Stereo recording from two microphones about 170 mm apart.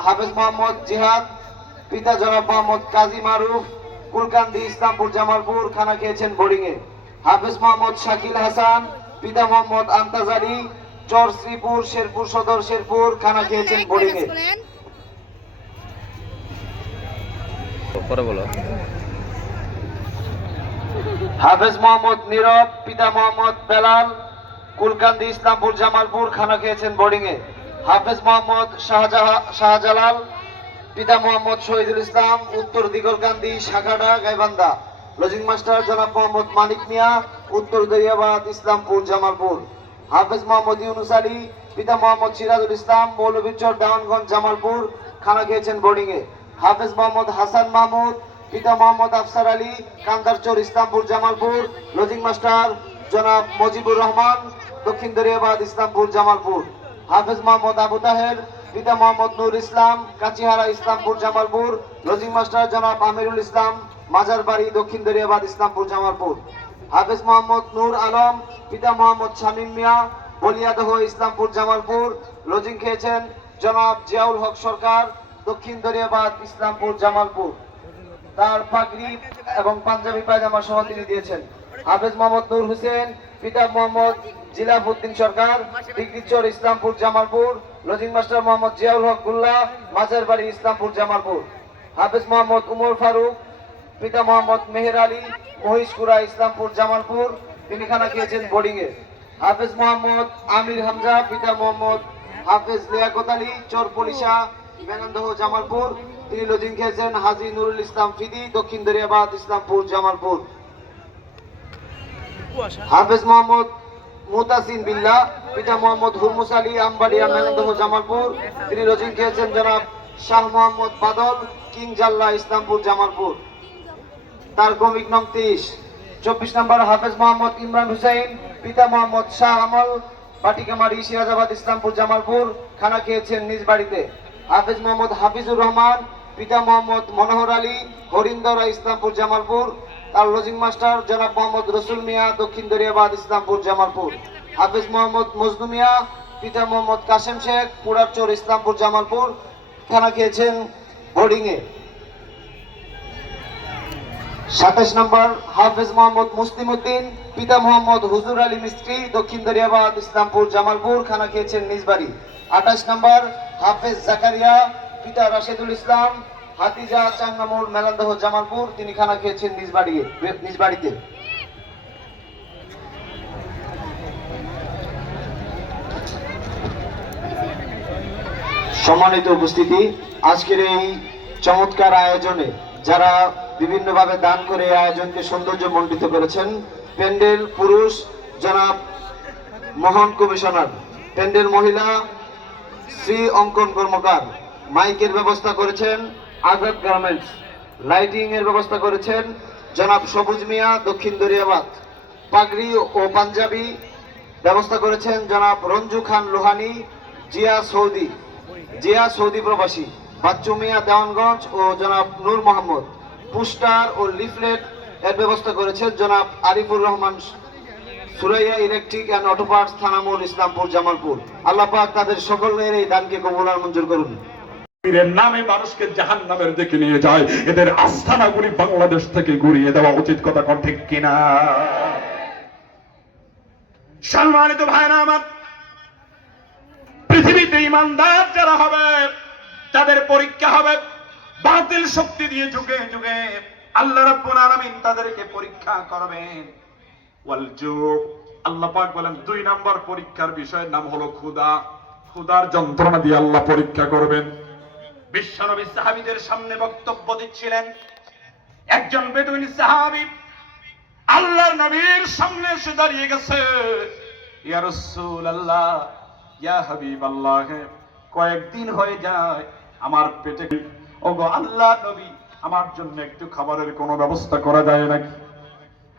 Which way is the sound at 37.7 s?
15° left (ahead or behind).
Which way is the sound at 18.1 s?
Centre (ahead or behind).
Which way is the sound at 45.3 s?
5° left (ahead or behind).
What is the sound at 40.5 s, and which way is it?
A man's voice, 15° left (ahead or behind).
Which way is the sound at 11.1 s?
10° right (ahead or behind).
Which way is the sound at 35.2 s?
35° right (ahead or behind).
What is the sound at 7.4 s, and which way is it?
Speech, 10° right (ahead or behind).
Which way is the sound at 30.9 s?
65° right (ahead or behind).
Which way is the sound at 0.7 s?
30° right (ahead or behind).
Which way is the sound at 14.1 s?
20° left (ahead or behind).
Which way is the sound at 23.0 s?
40° right (ahead or behind).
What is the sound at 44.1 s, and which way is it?
A man's voice, 20° right (ahead or behind).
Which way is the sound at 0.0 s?
30° right (ahead or behind).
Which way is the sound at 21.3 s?
35° right (ahead or behind).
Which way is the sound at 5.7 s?
30° right (ahead or behind).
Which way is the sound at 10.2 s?
30° left (ahead or behind).